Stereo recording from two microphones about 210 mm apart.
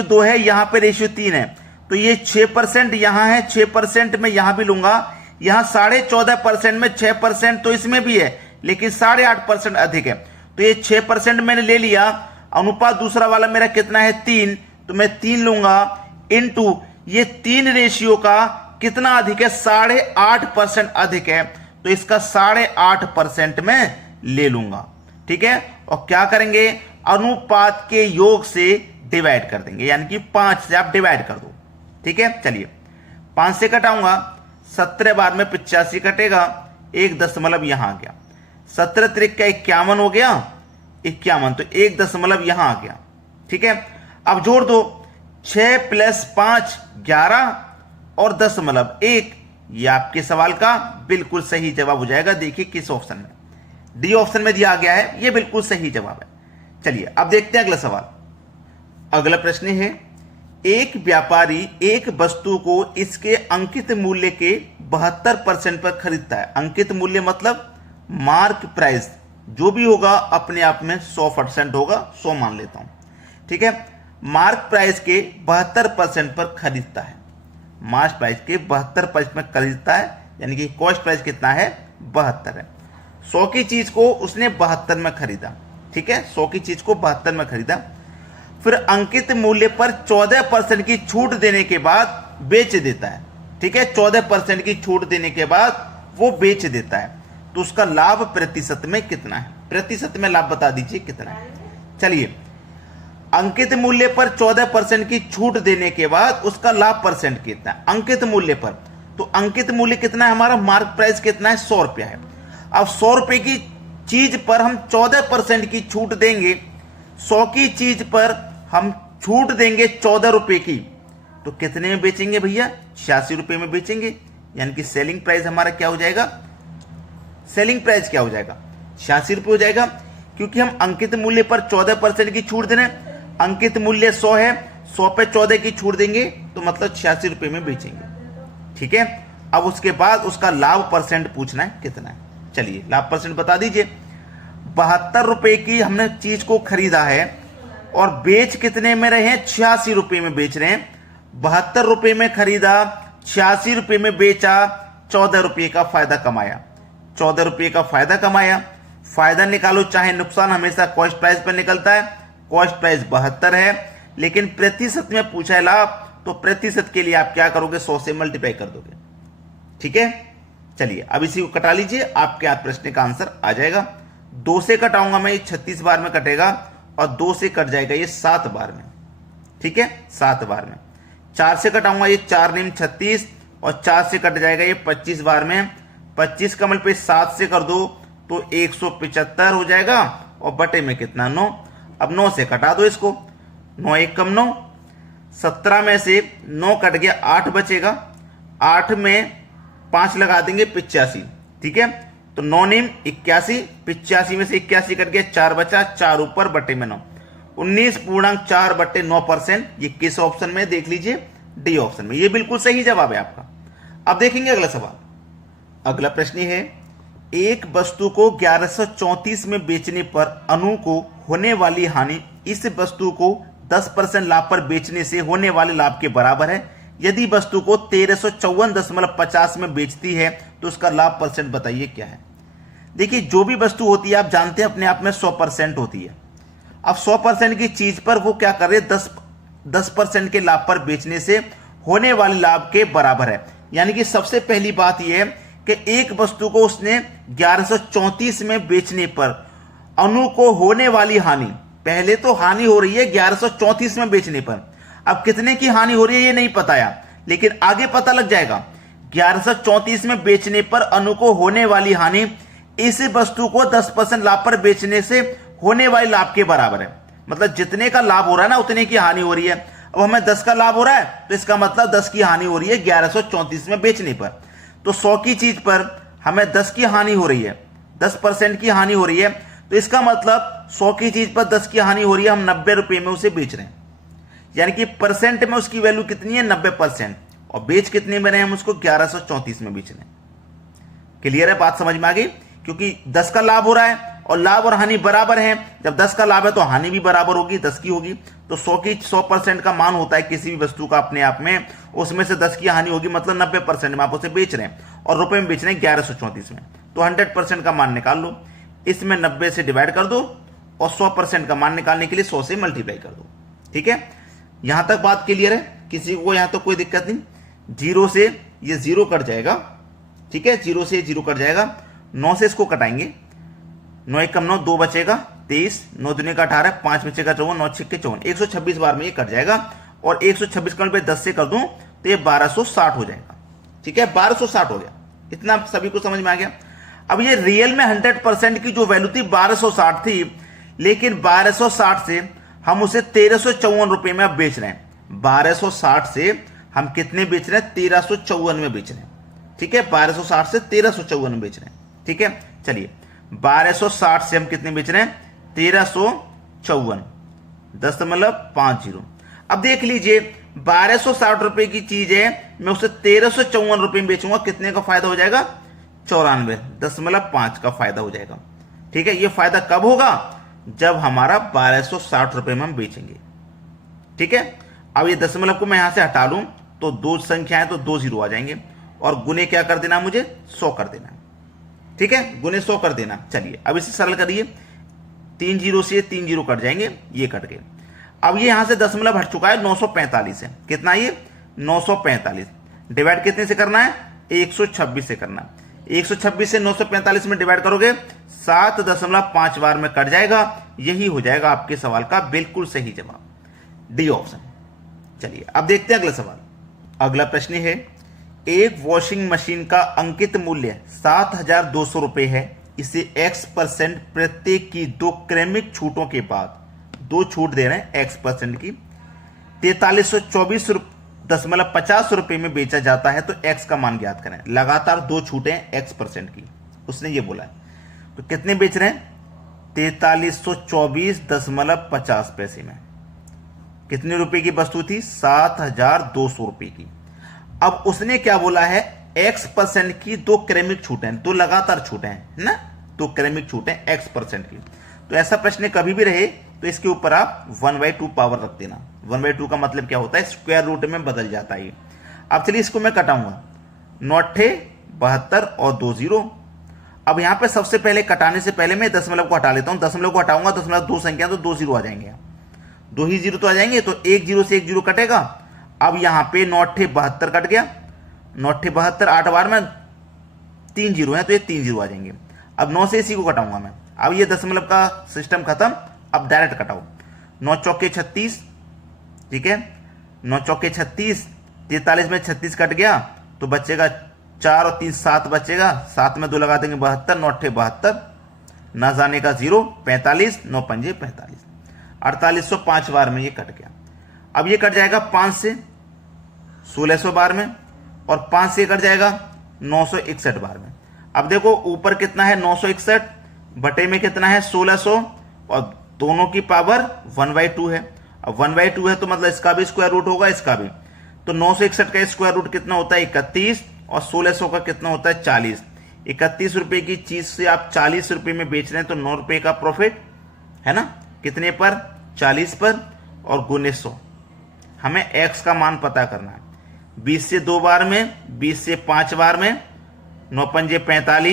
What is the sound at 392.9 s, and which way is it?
Speech, 10° left (ahead or behind).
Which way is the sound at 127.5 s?
10° left (ahead or behind).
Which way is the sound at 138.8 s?
10° left (ahead or behind).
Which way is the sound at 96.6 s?
15° left (ahead or behind).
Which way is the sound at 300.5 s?
10° left (ahead or behind).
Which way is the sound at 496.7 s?
15° left (ahead or behind).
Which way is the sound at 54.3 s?
10° left (ahead or behind).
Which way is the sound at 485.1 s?
10° left (ahead or behind).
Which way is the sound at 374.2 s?
10° left (ahead or behind).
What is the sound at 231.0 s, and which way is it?
A man's voice, 20° left (ahead or behind).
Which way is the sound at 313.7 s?
15° left (ahead or behind).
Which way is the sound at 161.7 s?
10° left (ahead or behind).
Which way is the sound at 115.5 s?
15° left (ahead or behind).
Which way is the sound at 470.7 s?
10° left (ahead or behind).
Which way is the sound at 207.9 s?
5° left (ahead or behind).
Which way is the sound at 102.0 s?
15° left (ahead or behind).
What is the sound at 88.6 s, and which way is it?
A man's voice, 10° left (ahead or behind).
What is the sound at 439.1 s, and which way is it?
Speech, 15° left (ahead or behind).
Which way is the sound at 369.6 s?
5° left (ahead or behind).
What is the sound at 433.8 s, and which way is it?
A man's voice, 10° left (ahead or behind).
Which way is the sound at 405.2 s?
15° left (ahead or behind).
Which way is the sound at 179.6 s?
10° left (ahead or behind).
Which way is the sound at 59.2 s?
15° left (ahead or behind).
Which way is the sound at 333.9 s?
20° left (ahead or behind).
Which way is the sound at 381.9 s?
10° left (ahead or behind).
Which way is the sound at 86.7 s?
15° left (ahead or behind).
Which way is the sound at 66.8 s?
15° left (ahead or behind).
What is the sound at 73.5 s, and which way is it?
A man's voice, 15° left (ahead or behind).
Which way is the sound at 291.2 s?
10° left (ahead or behind).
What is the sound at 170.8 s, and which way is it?
A man's voice, 15° left (ahead or behind).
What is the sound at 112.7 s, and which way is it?
A man's voice, 15° left (ahead or behind).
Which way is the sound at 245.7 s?
10° left (ahead or behind).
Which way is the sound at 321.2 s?
15° left (ahead or behind).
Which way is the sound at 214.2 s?
15° left (ahead or behind).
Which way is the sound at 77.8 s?
10° left (ahead or behind).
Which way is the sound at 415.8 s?
15° left (ahead or behind).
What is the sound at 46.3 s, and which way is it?
Speech, 5° left (ahead or behind).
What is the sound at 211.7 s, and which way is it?
A man's voice, 15° left (ahead or behind).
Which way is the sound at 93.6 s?
15° left (ahead or behind).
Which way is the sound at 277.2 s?
10° left (ahead or behind).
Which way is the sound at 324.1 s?
10° left (ahead or behind).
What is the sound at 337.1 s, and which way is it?
Speech, 10° left (ahead or behind).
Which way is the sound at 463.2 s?
15° left (ahead or behind).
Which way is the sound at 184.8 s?
15° left (ahead or behind).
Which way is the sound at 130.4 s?
10° left (ahead or behind).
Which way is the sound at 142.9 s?
15° left (ahead or behind).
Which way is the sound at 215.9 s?
20° left (ahead or behind).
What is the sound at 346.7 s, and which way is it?
A man's voice, 10° left (ahead or behind).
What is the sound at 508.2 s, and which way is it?
A man's voice, 5° left (ahead or behind).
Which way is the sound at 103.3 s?
10° left (ahead or behind).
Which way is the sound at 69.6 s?
15° left (ahead or behind).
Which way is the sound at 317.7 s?
10° left (ahead or behind).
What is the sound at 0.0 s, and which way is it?
A man's voice, 10° left (ahead or behind).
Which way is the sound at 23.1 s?
10° left (ahead or behind).